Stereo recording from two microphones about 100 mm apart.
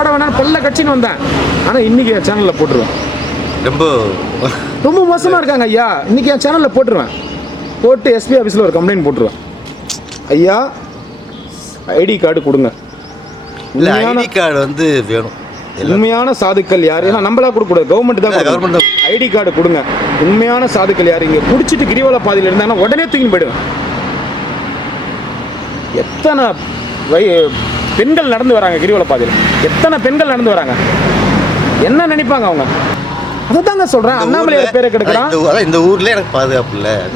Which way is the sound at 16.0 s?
35° left (ahead or behind).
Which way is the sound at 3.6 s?
5° left (ahead or behind).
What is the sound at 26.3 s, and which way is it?
Speech, 25° left (ahead or behind).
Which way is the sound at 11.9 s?
35° left (ahead or behind).